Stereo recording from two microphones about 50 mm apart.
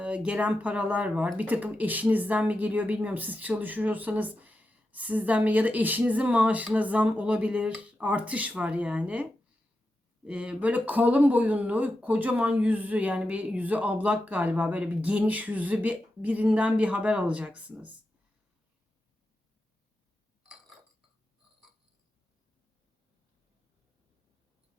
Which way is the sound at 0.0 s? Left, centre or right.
Right.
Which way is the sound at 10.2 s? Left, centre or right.
Right.